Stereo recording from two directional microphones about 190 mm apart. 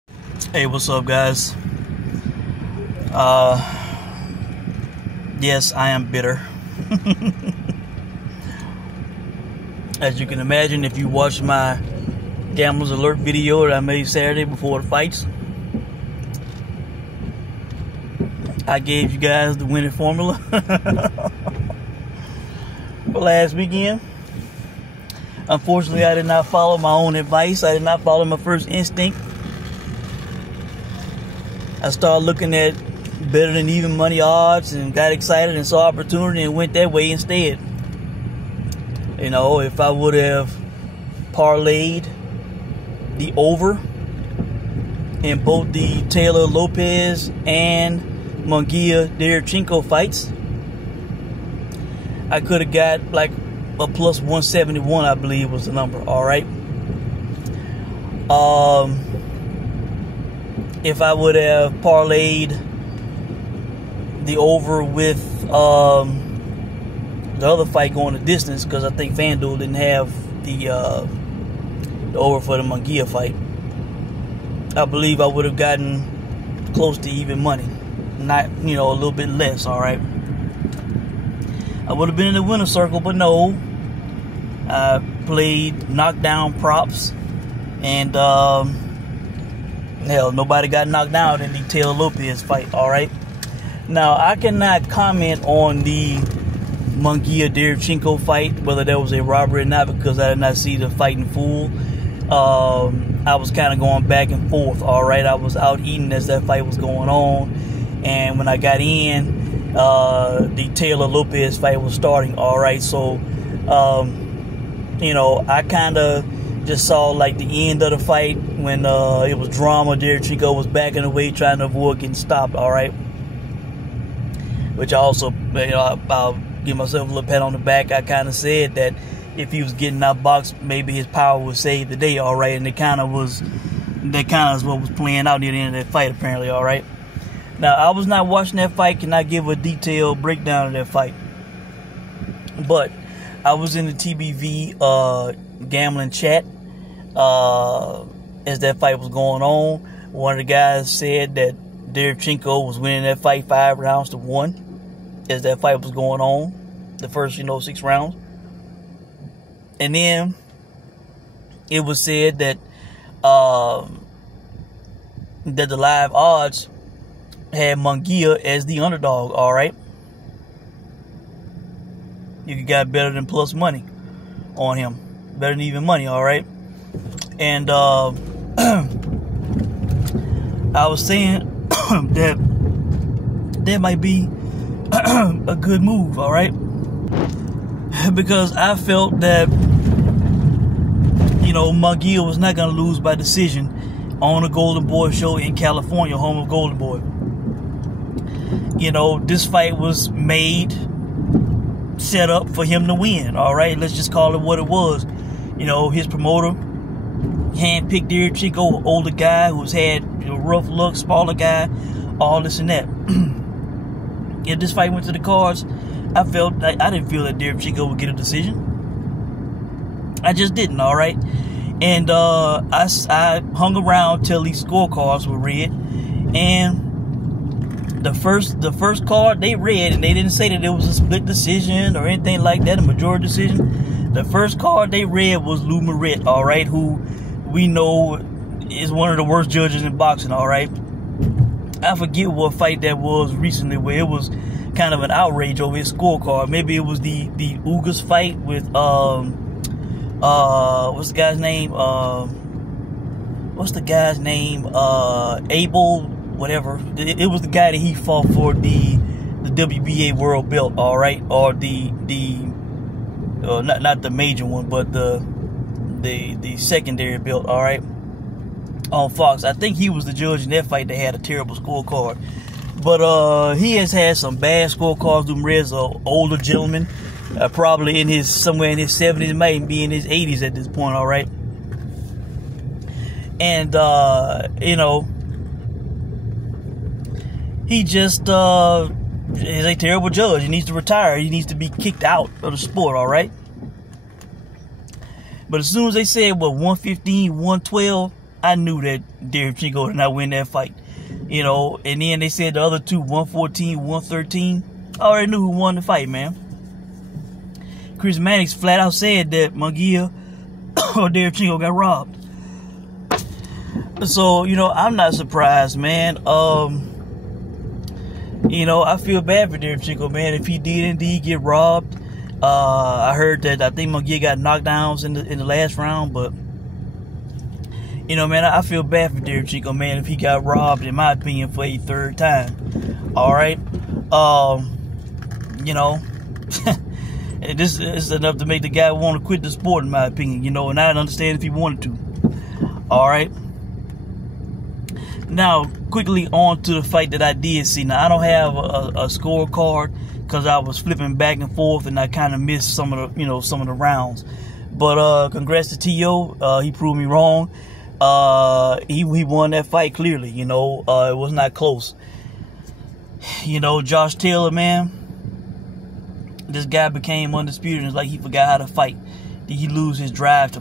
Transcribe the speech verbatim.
Hey, what's up, guys? Uh, yes, I am bitter. As you can imagine, if you watch my Gamblers Alert video that I made Saturday before the fights, I gave you guys the winning formula for last weekend. Unfortunately, I did not follow my own advice. I did not follow my first instinct. I started looking at better than even money odds and got excited and saw opportunity and went that way instead. You know, if I would have parlayed the over in both the Taylor Lopez and Munguia Derevchenko fights, I could have got like a plus one seventy-one, I believe was the number. All right. Um. If I would have parlayed the over with um, the other fight going the distance, because I think FanDuel didn't have the, uh, the over for the Munguia fight, I believe I would have gotten close to even money. Not, you know, a little bit less, all right? I would have been in the winner's circle, but no. I played knockdown props, and um, hell, nobody got knocked down in the Taylor Lopez fight, all right? Now, I cannot comment on the Munguia Derevchenko fight, whether that was a robbery or not, because I did not see the fight in full. Um, I was kind of going back and forth, all right? I was out eating as that fight was going on. And when I got in, uh, the Taylor Lopez fight was starting, all right? So, um, you know, I kind of just saw like the end of the fight when uh, it was drama. Derevchenko was backing away, trying to avoid getting stopped. All right, which I also, you know, I'll give myself a little pat on the back. I kind of said that if he was getting outboxed, maybe his power would save the day. All right, and it kind of was. That kind of is what was playing out near the end of that fight, apparently. All right. Now, I was not watching that fight. Cannot give a detailed breakdown of that fight, but I was in the T B V uh, gambling chat uh, as that fight was going on. One of the guys said that Derevchenko was winning that fight five rounds to one as that fight was going on, the first, you know, six rounds. And then it was said that um, that the live odds had Munguia as the underdog. All right, you got better than plus money on him, better than even money. All right, and uh, I was saying that that might be a good move. All right, because I felt that, you know, Munguia was not going to lose by decision on the Golden Boy show in California, home of Golden Boy. You know, this fight was made, set up for him to win. All right, let's just call it what it was. You know, his promoter handpicked Derek Chico, older guy who's had, you know, rough luck, smaller guy, all this and that. If this fight went to the cards, I felt like I didn't feel that Derek Chico would get a decision. I just didn't. All right, and uh, I I hung around till these scorecards were read, and the first the first card they read, and they didn't say that it was a split decision or anything like that, a majority decision. The first card they read was Lou Moret, all right, who we know is one of the worst judges in boxing, all right. I forget what fight that was recently where it was kind of an outrage over his scorecard. Maybe it was the the Ugas fight with um uh what's the guy's name? Uh, what's the guy's name? Uh, Abel, whatever. It, it was the guy that he fought for the the W B A world belt, all right, or the the uh, not not the major one, but the the the secondary belt, all right, on Fox. I think he was the judge in that fight that had a terrible scorecard. But uh, he has had some bad scorecards. Lou Moret's an older gentleman, uh, probably in his somewhere in his seventies, might be in his eighties at this point. All right, and uh, you know, he just uh, is a terrible judge. He needs to retire. He needs to be kicked out of the sport. All right. But as soon as they said what one fifteen, one twelve, I knew that Derek Chico did not win that fight. You know, and then they said the other two, one fourteen, one thirteen. I already knew who won the fight, man. Chris Mannix flat out said that Munguia or Derek Chico got robbed. So, you know, I'm not surprised, man. Um, you know, I feel bad for Derek Chico, man. If he did indeed get robbed, uh, I heard that I think Munguia got knockdowns in the in the last round, but. You know, man, I feel bad for Derek Chico, man, if he got robbed, in my opinion, for a third time. All right? Um, you know, this is enough to make the guy want to quit the sport, in my opinion, you know, and I don't understand if he wanted to. All right? Now, quickly on to the fight that I did see. Now, I don't have a, a scorecard because I was flipping back and forth, and I kind of missed some of the, you know, some of the rounds. But uh, congrats to T O Uh, he proved me wrong. Uh, he, he won that fight clearly, you know, uh, it was not close. You know, Josh Taylor, man, this guy became undisputed. It's like he forgot how to fight. Did he lose his drive to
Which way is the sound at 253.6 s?
10° right (ahead or behind).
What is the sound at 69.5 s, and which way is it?
Speech, 15° right (ahead or behind).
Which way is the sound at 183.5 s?
Centre (ahead or behind).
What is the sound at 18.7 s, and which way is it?
Speech, 5° right (ahead or behind).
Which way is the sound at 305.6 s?
5° right (ahead or behind).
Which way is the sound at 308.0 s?
5° right (ahead or behind).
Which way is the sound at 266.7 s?
10° right (ahead or behind).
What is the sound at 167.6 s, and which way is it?
Speech, 5° right (ahead or behind).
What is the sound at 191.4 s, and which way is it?
Speech, centre (ahead or behind).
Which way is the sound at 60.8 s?
15° right (ahead or behind).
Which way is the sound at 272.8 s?
15° right (ahead or behind).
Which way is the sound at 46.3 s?
15° right (ahead or behind).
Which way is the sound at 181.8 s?
Centre (ahead or behind).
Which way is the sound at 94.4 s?
15° right (ahead or behind).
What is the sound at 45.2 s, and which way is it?
Speech, 15° right (ahead or behind).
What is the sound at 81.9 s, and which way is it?
Speech, 10° right (ahead or behind).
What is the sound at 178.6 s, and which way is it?
Throat clearing, centre (ahead or behind).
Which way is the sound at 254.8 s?
10° right (ahead or behind).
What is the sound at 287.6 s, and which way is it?
Speech, 5° right (ahead or behind).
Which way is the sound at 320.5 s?
10° right (ahead or behind).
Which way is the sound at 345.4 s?
Centre (ahead or behind).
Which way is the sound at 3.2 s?
Centre (ahead or behind).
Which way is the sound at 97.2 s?
10° right (ahead or behind).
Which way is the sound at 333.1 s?
5° right (ahead or behind).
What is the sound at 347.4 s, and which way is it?
Speech, 5° right (ahead or behind).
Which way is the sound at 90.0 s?
20° right (ahead or behind).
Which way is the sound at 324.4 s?
5° right (ahead or behind).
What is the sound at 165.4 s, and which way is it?
Speech, 5° right (ahead or behind).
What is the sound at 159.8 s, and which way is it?
Speech, 10° right (ahead or behind).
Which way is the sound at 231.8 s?
10° right (ahead or behind).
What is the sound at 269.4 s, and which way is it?
Speech, 10° right (ahead or behind).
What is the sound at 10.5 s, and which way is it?
Speech, centre (ahead or behind).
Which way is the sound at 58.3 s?
15° right (ahead or behind).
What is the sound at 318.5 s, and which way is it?
Speech, 5° right (ahead or behind).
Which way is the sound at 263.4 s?
5° right (ahead or behind).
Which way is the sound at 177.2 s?
Centre (ahead or behind).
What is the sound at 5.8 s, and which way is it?
Speech, centre (ahead or behind).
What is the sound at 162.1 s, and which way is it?
Speech, 10° right (ahead or behind).